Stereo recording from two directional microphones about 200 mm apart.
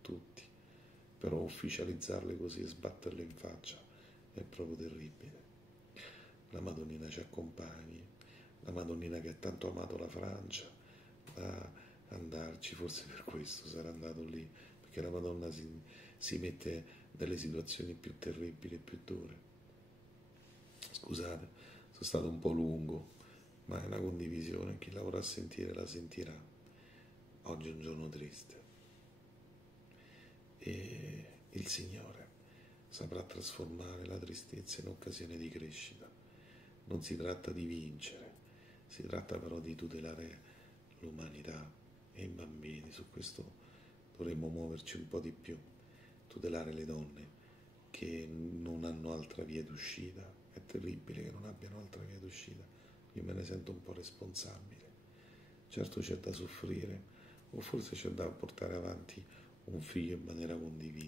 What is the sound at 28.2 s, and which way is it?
Speech, 5° right (ahead or behind).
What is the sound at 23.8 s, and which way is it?
Speech, 5° right (ahead or behind).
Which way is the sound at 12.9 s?
5° right (ahead or behind).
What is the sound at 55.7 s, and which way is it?
Speech, 30° left (ahead or behind).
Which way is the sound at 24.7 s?
5° right (ahead or behind).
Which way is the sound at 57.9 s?
30° left (ahead or behind).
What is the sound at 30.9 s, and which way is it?
Speech, 5° right (ahead or behind).